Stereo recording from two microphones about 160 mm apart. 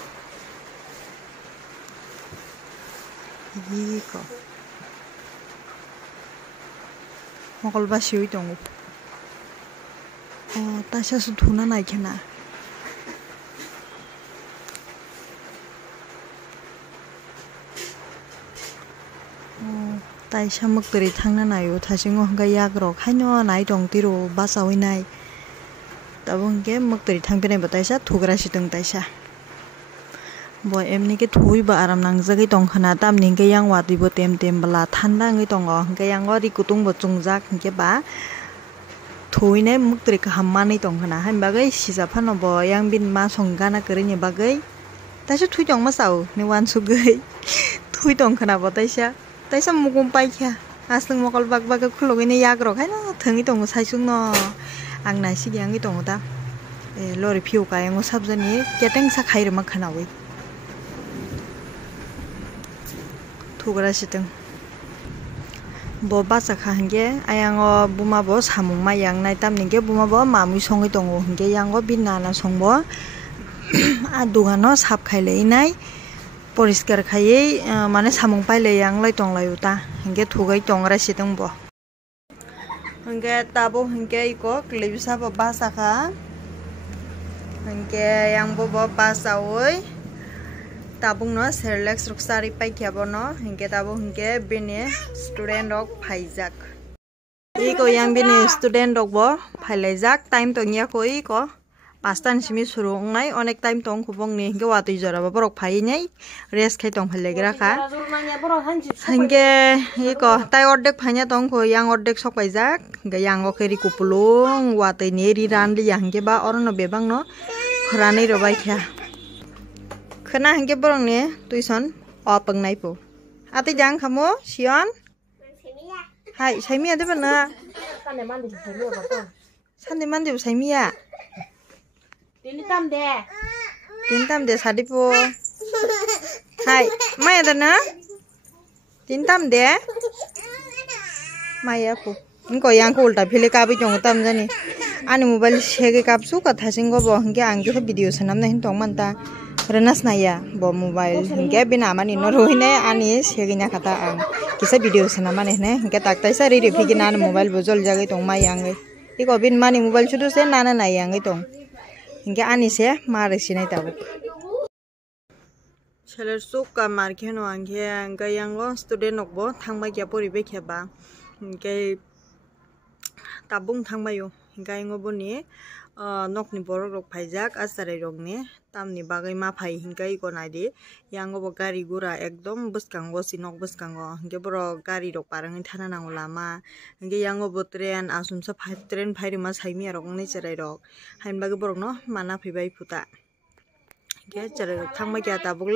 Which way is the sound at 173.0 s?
10° left (ahead or behind).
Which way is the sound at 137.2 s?
10° left (ahead or behind).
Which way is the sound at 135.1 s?
30° left (ahead or behind).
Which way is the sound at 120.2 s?
5° left (ahead or behind).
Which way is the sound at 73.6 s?
20° right (ahead or behind).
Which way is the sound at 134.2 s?
5° left (ahead or behind).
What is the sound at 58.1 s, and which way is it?
Speech, 30° right (ahead or behind).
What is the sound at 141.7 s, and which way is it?
A woman's voice, 15° left (ahead or behind).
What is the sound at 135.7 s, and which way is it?
Laughter, 45° left (ahead or behind).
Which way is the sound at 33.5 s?
40° right (ahead or behind).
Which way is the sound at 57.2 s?
10° right (ahead or behind).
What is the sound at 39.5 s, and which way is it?
Speech, 15° right (ahead or behind).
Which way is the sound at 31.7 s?
45° right (ahead or behind).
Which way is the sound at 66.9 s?
15° right (ahead or behind).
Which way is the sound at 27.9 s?
25° right (ahead or behind).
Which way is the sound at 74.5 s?
30° right (ahead or behind).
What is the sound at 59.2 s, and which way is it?
Speech, 10° right (ahead or behind).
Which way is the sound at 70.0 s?
35° right (ahead or behind).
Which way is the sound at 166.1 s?
5° left (ahead or behind).